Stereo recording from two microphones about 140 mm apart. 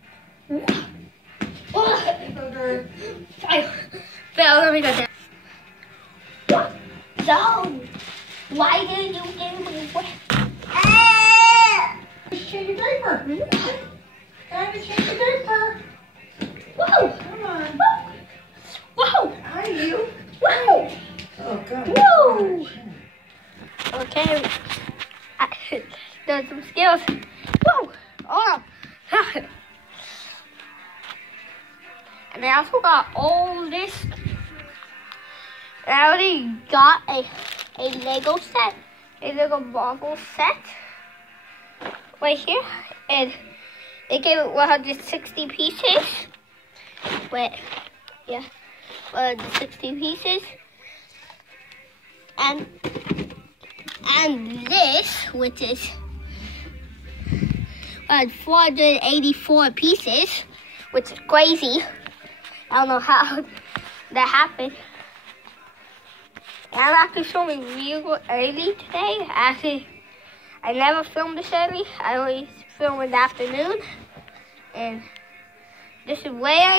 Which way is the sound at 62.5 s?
25° left (ahead or behind).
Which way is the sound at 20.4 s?
15° right (ahead or behind).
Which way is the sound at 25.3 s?
10° left (ahead or behind).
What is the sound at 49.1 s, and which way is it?
Speech, 10° left (ahead or behind).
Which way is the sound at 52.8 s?
50° left (ahead or behind).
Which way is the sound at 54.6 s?
25° left (ahead or behind).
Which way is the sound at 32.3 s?
10° right (ahead or behind).